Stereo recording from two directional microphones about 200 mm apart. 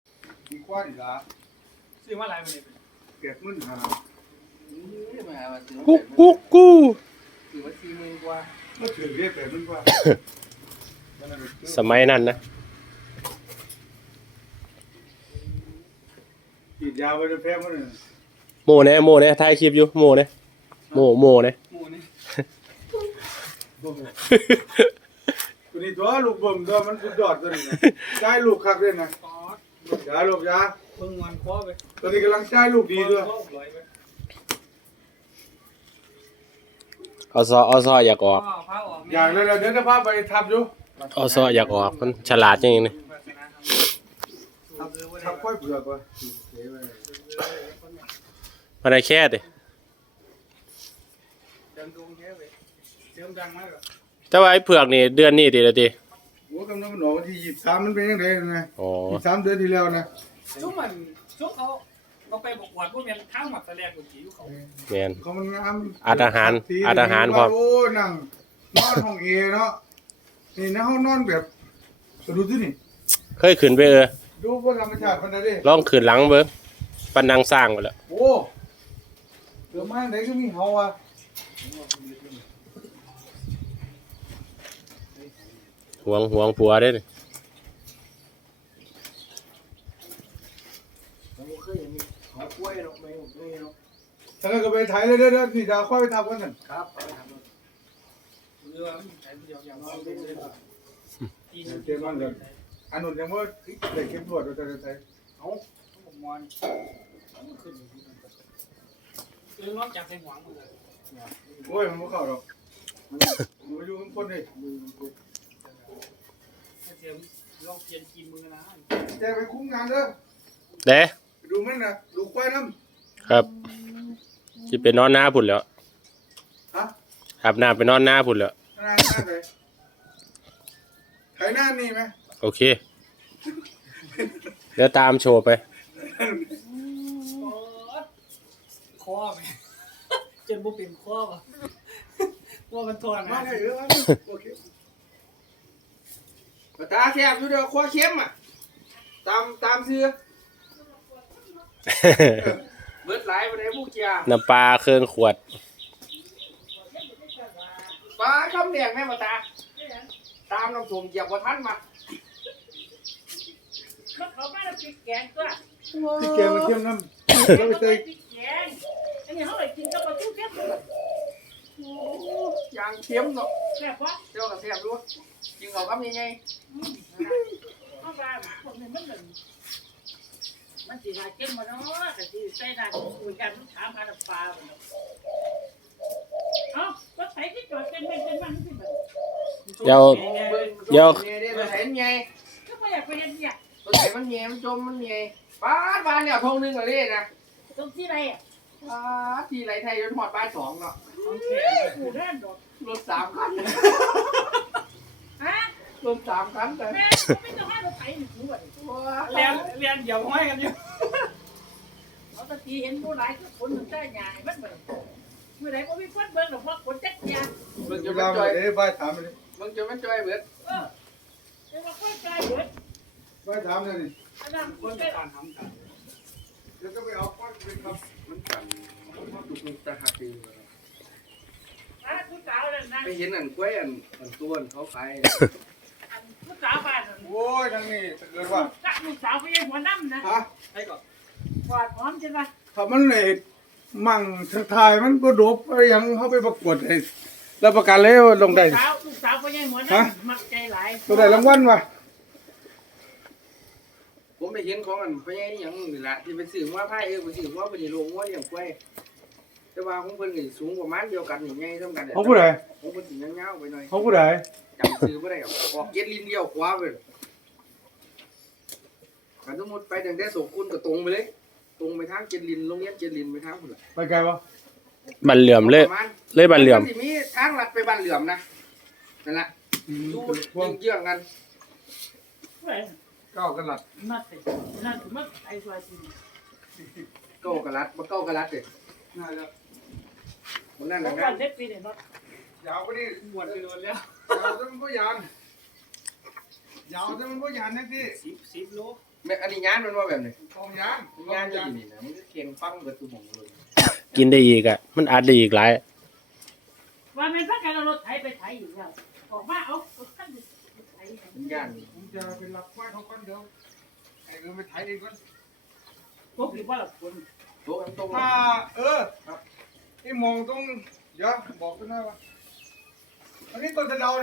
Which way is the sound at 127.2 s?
5° left (ahead or behind).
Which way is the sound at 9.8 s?
20° right (ahead or behind).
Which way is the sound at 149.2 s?
30° left (ahead or behind).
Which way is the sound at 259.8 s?
Centre (ahead or behind).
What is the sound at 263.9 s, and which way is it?
Speech, 20° right (ahead or behind).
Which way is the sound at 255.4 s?
Centre (ahead or behind).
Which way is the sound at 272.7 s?
10° right (ahead or behind).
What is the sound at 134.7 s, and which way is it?
Speech, 15° left (ahead or behind).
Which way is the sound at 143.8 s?
20° left (ahead or behind).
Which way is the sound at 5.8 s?
Centre (ahead or behind).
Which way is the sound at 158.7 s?
Centre (ahead or behind).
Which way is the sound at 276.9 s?
5° right (ahead or behind).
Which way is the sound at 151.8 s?
5° left (ahead or behind).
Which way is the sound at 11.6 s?
5° left (ahead or behind).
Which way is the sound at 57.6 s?
50° left (ahead or behind).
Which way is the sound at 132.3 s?
10° left (ahead or behind).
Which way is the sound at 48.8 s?
Centre (ahead or behind).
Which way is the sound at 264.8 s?
25° left (ahead or behind).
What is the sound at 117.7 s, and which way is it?
Speech, 20° left (ahead or behind).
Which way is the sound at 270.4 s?
10° right (ahead or behind).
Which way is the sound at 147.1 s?
35° left (ahead or behind).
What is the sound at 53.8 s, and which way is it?
Speech, 5° right (ahead or behind).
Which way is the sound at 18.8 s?
20° left (ahead or behind).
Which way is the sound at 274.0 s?
30° right (ahead or behind).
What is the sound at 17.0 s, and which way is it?
Speech, 35° left (ahead or behind).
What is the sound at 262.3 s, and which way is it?
Speech, 15° right (ahead or behind).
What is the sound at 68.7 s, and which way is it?
Speech, 20° right (ahead or behind).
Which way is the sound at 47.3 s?
15° right (ahead or behind).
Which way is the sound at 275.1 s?
Centre (ahead or behind).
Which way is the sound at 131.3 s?
50° left (ahead or behind).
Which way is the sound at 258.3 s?
10° left (ahead or behind).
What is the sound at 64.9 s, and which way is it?
Speech, 5° right (ahead or behind).